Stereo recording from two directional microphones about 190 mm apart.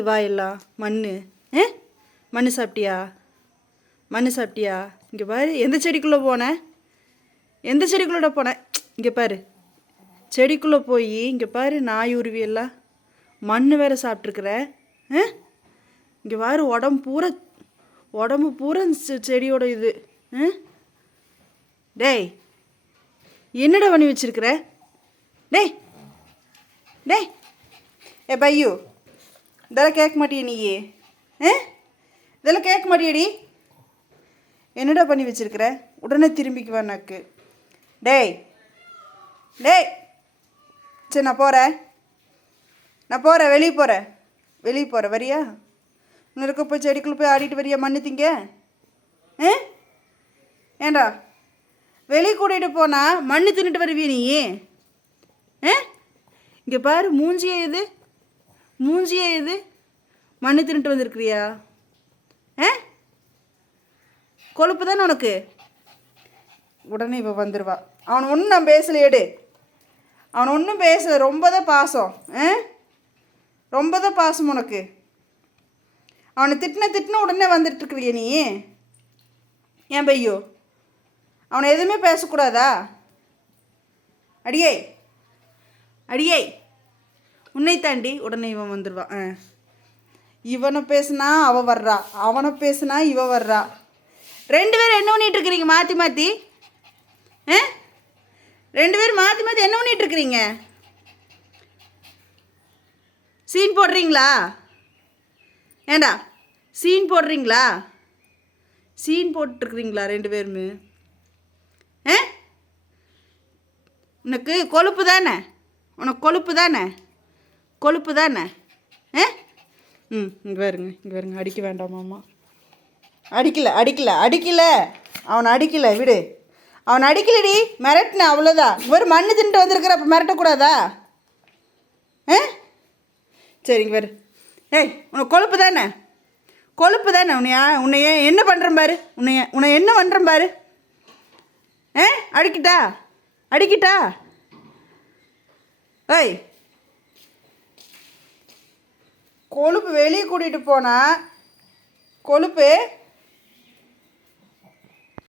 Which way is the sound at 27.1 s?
Centre (ahead or behind).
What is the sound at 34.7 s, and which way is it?
Speech, centre (ahead or behind).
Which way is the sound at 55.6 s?
10° left (ahead or behind).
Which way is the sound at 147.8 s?
50° right (ahead or behind).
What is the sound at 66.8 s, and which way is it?
Speech, 10° left (ahead or behind).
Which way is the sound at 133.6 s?
10° left (ahead or behind).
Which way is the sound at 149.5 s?
10° left (ahead or behind).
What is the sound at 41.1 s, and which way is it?
Speech, centre (ahead or behind).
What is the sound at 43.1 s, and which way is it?
Speech, 5° left (ahead or behind).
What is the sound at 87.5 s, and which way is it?
A woman's voice, 10° left (ahead or behind).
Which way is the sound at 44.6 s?
Centre (ahead or behind).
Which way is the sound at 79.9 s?
5° left (ahead or behind).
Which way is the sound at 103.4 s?
5° left (ahead or behind).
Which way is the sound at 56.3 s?
10° left (ahead or behind).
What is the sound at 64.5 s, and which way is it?
Speech, 10° left (ahead or behind).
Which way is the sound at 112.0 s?
5° left (ahead or behind).